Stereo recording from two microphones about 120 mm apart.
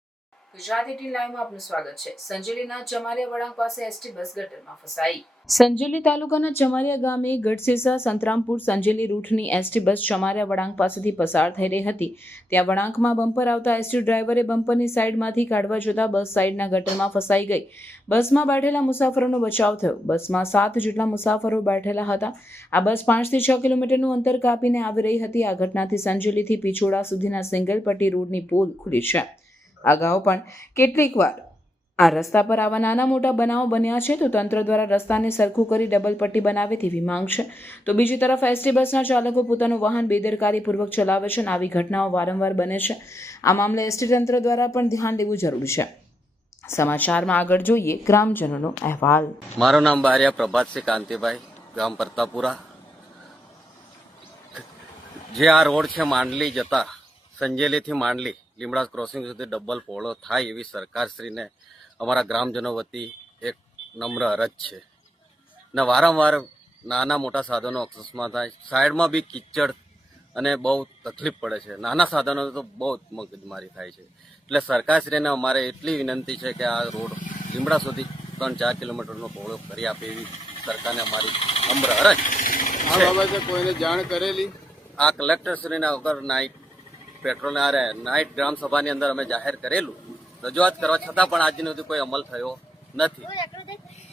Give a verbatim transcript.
Gujarat eighteen લાઈવમાં આપનું સ્વાગત છે. સંજેલીના ચમારિયા વળાંક પાસે એસટી બસ ગટરમાં ફસાઈ. સંજેલી તાલુકાના ચમારિયા ગામે ગઢસીસા સંતરામપુર સંજેલી રૂટની એસટી બસ ચમારિયા વળાંક પાસેથી પસાર થઈ રહી હતી. ત્યાં વળાંકમાં બમ્પર આવતા એસટી ડ્રાઈવરે બમ્પરની સાઈડમાંથી કાઢવા જતા બસ સાઈડના ગટરમાં ફસાઈ ગઈ. બસમાં બેઠેલા મુસાફરોનો બચાવ થયો. બસમાં સાત જેટલા મુસાફરો બેઠેલા હતા. આ બસ પાંચથી છ કિલોમીટરનું અંતર કાપીને આવી રહી હતી. આ ઘટનાથી સંજેલીથી પિછોડા સુધીના સિંગલ પટ્ટી રોડની પોલ ખુલી છે. અગાઉ પણ કેટલીક વાર આ રસ્તા પર આવા નાના મોટા બનાવો બન્યા છે, તો તંત્ર દ્વારા રસ્તાને સરખું કરી ડબલ પટ્ટી બનાવે તેવી માંગ છે. તો બીજી તરફ એસટી બસના ચાલકો પોતાનું વાહન બેદરકારીપૂર્વક ચલાવે છે અને આવી ઘટનાઓ વારંવાર બને છે. આ મામલે એસટી તંત્ર દ્વારા પણ ધ્યાન લેવું જરૂરી છે. સમાચારમાં આગળ જોઈએ ગ્રામજનોનો અહેવાલ. મારું નામ બારિયા પ્રભાતસિંહ કાંતિભાઈ, ગામ પ્રતાપપુરા. જે આ રોડ છે માંડલી જતા સંજેલીથી માંડલી લીમડા ક્રોસિંગ સુધી ડબલ પહોળો થાય એવી સરકારશ્રીને અમારા ગ્રામજનો વતી એક નમ્ર અરજ છે. ને વારંવાર નાના મોટા સાધનો અકસ્માત થાય, સાઈડમાં બી કિચડ અને બહુ તકલીફ પડે છે. નાના સાધનો તો બહુ મગજમારી થાય છે. એટલે સરકારશ્રીને અમારે એટલી વિનંતી છે કે આ રોડ લીમડા સુધી ત્રણ ચાર કિલોમીટરનો પહોળો કરી આપે એવી સરકારને અમારી નમ્ર અરજ. આ બાબતે કોઈને જાણ કરેલી? આ કલેક્ટરશ્રીને વગર નાઇટ પેટ્રોલ નાઇટ ગ્રામ સભાની અંદર અમે જાહેર કરેલું, રજૂઆત કરવા છતાં પણ આજ સુધી કોઈ અમલ થયો નથી.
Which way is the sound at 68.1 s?
5° left (ahead or behind).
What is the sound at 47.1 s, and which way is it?
A woman's voice, 10° left (ahead or behind).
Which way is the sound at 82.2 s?
90° left.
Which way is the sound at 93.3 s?
40° left (ahead or behind).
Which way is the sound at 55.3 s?
Centre (ahead or behind).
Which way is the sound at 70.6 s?
5° left (ahead or behind).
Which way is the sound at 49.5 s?
Centre (ahead or behind).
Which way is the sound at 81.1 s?
45° left (ahead or behind).